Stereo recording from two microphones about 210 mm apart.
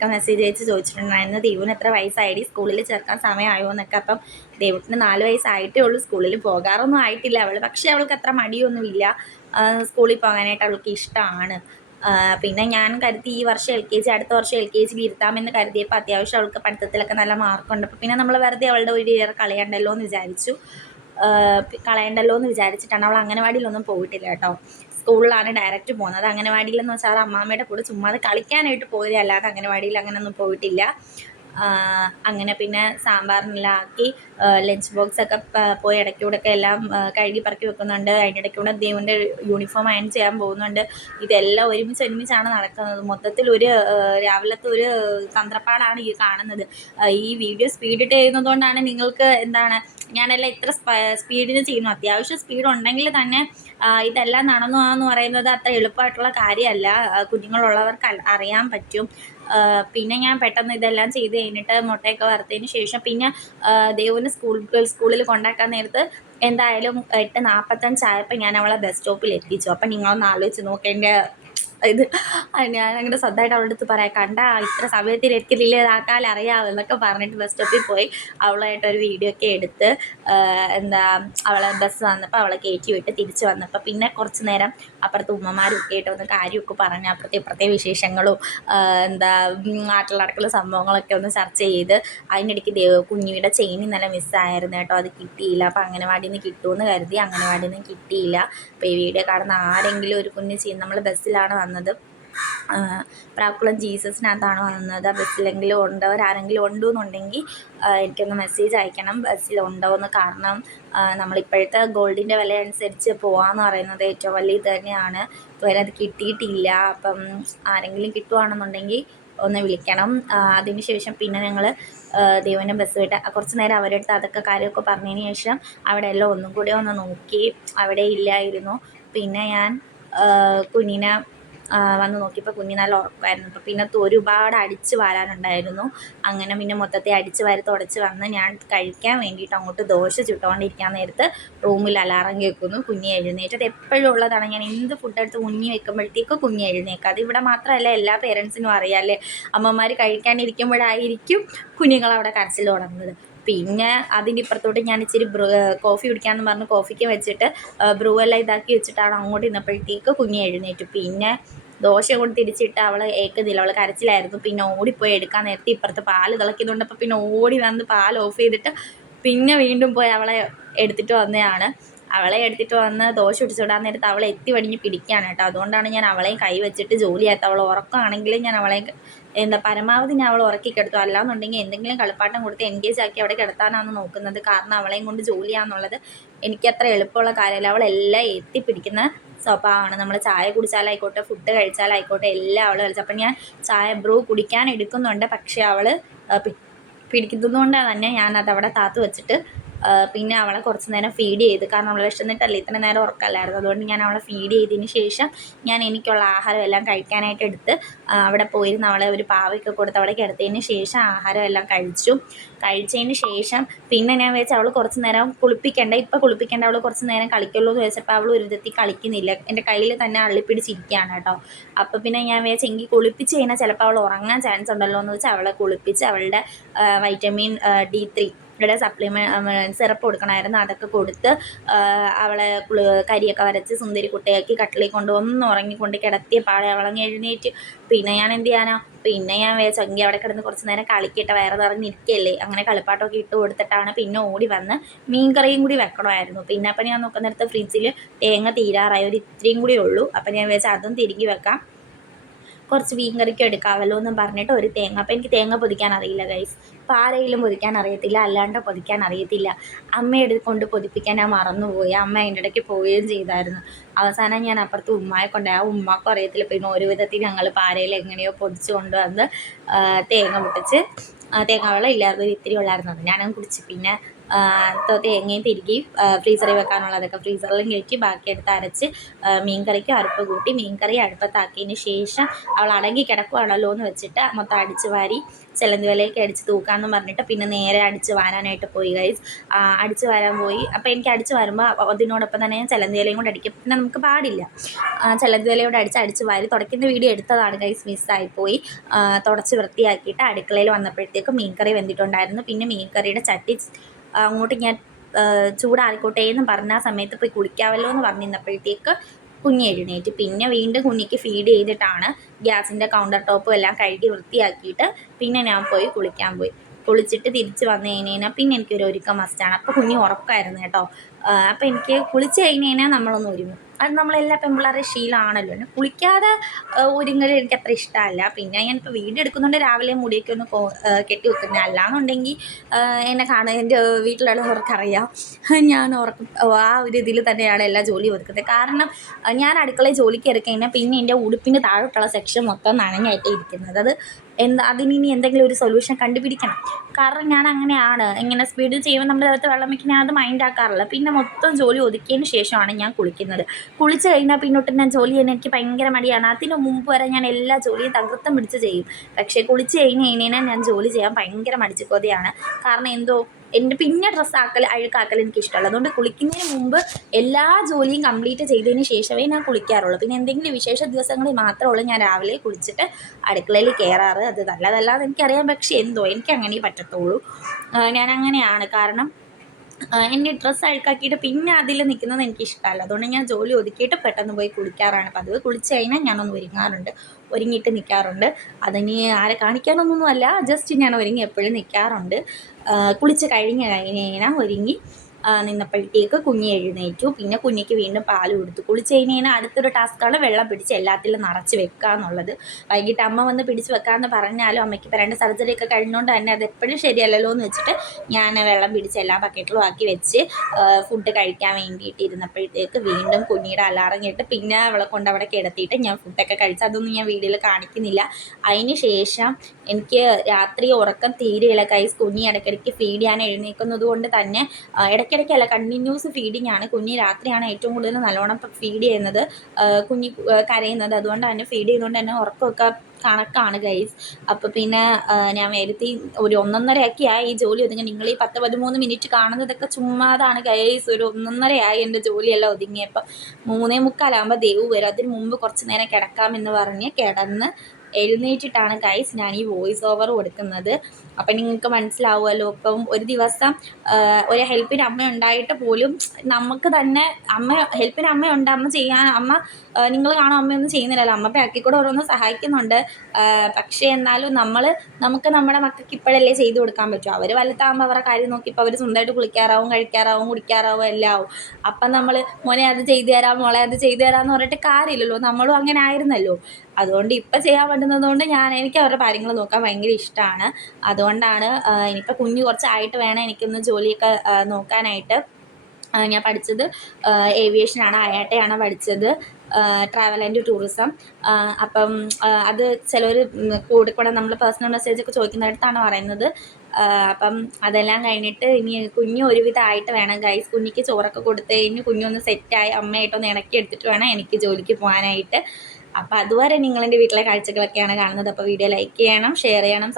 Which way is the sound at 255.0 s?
30° right (ahead or behind).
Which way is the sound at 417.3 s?
35° right (ahead or behind).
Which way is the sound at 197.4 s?
35° right (ahead or behind).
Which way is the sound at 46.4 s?
30° right (ahead or behind).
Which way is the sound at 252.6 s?
35° right (ahead or behind).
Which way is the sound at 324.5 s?
40° right (ahead or behind).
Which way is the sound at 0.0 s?
35° right (ahead or behind).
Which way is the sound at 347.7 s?
30° right (ahead or behind).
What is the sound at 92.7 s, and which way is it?
A woman's voice, 35° right (ahead or behind).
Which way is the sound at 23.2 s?
35° right (ahead or behind).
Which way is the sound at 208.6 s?
35° right (ahead or behind).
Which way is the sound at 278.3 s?
30° right (ahead or behind).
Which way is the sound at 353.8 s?
35° right (ahead or behind).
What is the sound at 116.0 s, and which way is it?
A woman's voice, 35° right (ahead or behind).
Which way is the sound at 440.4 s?
25° right (ahead or behind).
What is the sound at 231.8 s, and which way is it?
A woman's voice, 35° right (ahead or behind).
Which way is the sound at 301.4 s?
35° right (ahead or behind).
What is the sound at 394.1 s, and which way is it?
A woman's voice, 35° right (ahead or behind).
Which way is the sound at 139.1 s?
35° right (ahead or behind).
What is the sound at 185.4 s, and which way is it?
A woman's voice, 35° right (ahead or behind).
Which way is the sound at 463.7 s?
35° right (ahead or behind).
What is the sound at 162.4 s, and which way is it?
A woman's voice, 35° right (ahead or behind).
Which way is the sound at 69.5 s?
35° right (ahead or behind).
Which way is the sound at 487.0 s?
30° right (ahead or behind).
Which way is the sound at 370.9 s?
45° right (ahead or behind).